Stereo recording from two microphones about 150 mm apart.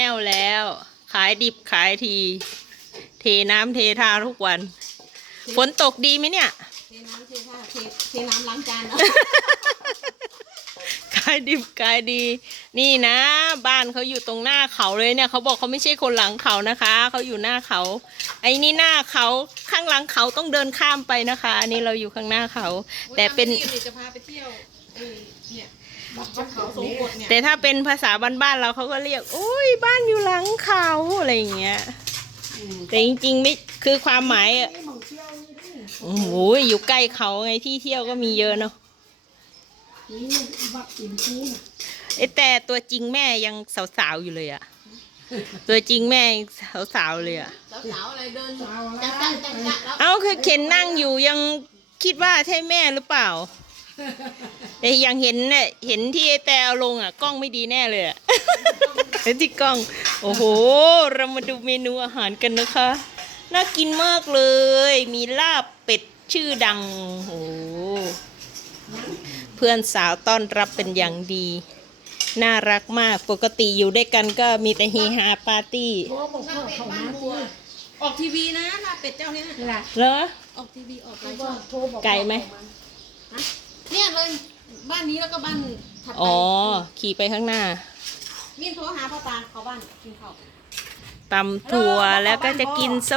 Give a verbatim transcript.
แก้วแล้วขายดิบขายทีเทน้ำเทท่าทุกวันฝนตกดีไหมเนี่ยเทน้ำเทท่าเทเทน้ำล้างจานขายดิบขายดีนี่นะบ้านเขาอยู่ตรงหน้าเขาเลยเนี่ยเขาบอกเขาไม่ใช่คนหลังเขานะคะเขาอยู่หน้าเขาไอ้นี่หน้าเขาข้างหลังเขาต้องเดินข้ามไปนะคะอันนี้เราอยู่ข้างหน้าเขาแต่เป็นจะพาไปเที่ยวเนี่ยแต่ถ้าเป็นภาษาบ้านๆเราเขาก็เรียกโอ้ยบ้านอยู่หลังเขาอะไรอย่างเงี้ยแต่จริงๆไม่คือความหมายอ่ะโอ้โหอยู่ใกล้เขาไงที่เที่ยวก็มีเยอะเนาะไอแต่ตัวจริงแม่ยังสาวๆอยู่เลยอะตัวจริงแม่สาวๆเลยอะสาวๆอะไรเดินจักจักจักจักแล้วเอาคือเข็นนั่งอยู่ยังคิดว่าใช่แม่หรือเปล่าแต่ยังเห็นเนี่ยเห็นที่ไอแต่ลงอะกล้องไม่ดีแน่เลยอะเห็นที่กล้องโอ้โหเรามาดูเมนูอาหารกันนะคะน่ากินมากเลยมีลาบเป็ดชื่อดังโอ้เพื่อนสาวต้อนรับเป็นอย่างดีน่ารักมากปกติอยู่ด้วยกันก็มีแต่เฮฮาปาร์ตี้ออกทีวีนะลาเป็ดเจ้านี้นะเหรอออกทีวีออกไลฟ์ไกลไหมเนี่ยเลยบ้านนี้แล้วก็บ้านถัดไปอ๋อขี่ไปข้างหน้ามีนโทรหาพ่อตาเขาบ้านกินข้าวตำถั่วแล้วก็จะกิน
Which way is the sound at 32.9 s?
45° left (ahead or behind).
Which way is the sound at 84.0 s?
45° left (ahead or behind).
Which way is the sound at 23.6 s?
70° left (ahead or behind).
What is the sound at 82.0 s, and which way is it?
Speech, 55° left (ahead or behind).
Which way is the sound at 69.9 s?
15° left (ahead or behind).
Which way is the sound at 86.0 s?
45° left (ahead or behind).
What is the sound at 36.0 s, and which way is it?
Speech, 25° left (ahead or behind).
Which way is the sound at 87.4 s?
20° left (ahead or behind).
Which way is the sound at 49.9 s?
30° left (ahead or behind).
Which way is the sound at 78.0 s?
90° left.